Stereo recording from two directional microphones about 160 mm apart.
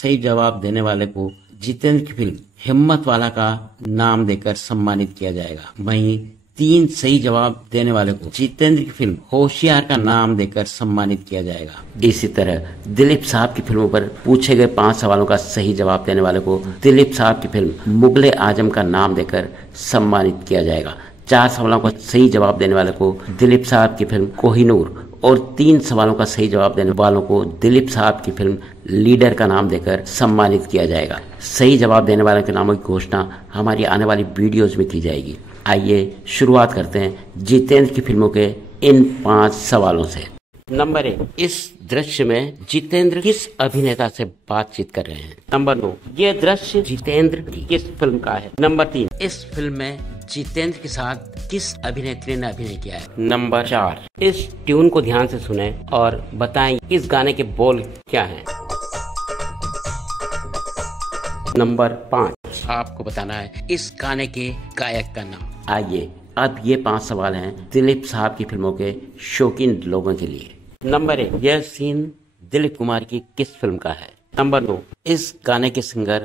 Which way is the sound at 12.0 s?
5° right (ahead or behind).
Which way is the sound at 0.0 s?
25° right (ahead or behind).